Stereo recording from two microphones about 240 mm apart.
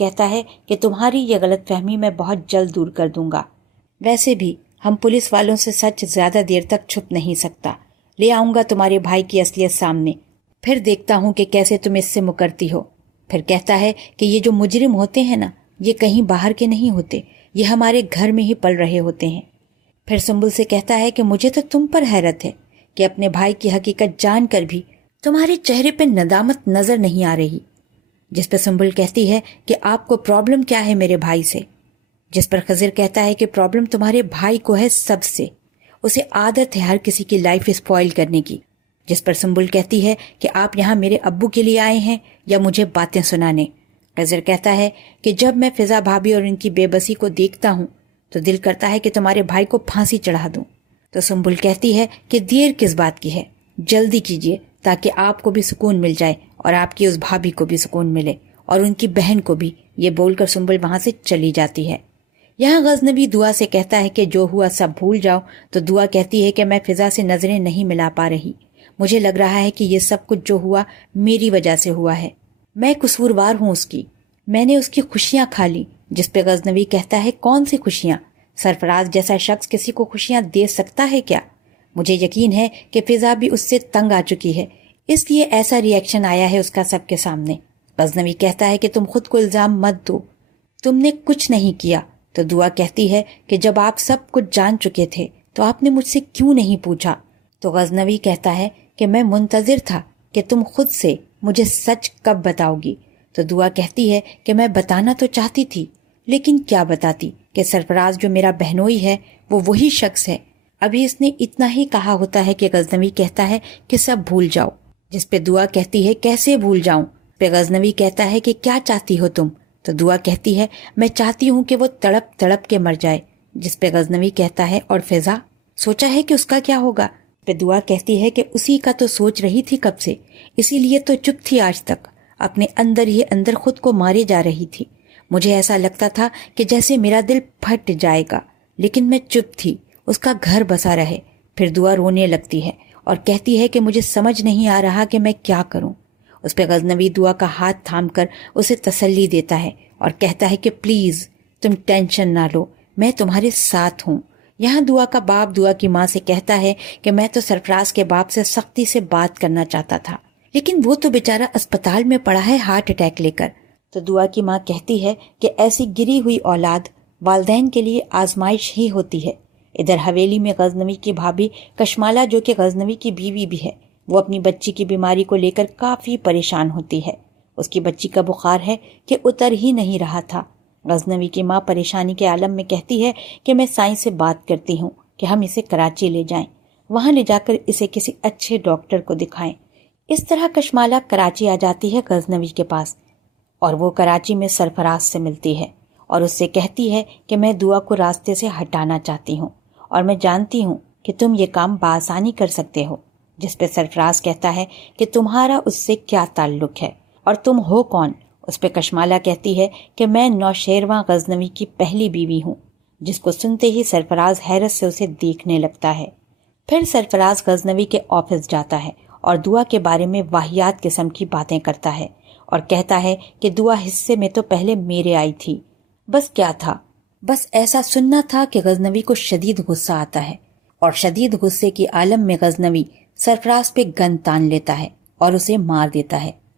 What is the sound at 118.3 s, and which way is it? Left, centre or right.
A woman's voice, right.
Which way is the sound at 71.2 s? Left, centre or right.
Right.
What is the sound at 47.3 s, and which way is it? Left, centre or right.
A woman's voice, right.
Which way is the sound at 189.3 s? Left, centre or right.
Right.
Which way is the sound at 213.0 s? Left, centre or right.
Right.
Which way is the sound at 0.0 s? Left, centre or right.
Right.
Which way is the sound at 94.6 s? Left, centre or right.
Right.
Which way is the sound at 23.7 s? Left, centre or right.
Right.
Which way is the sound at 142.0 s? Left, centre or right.
Right.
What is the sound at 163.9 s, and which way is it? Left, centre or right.
Speech, centre.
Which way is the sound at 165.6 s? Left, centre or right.
Centre.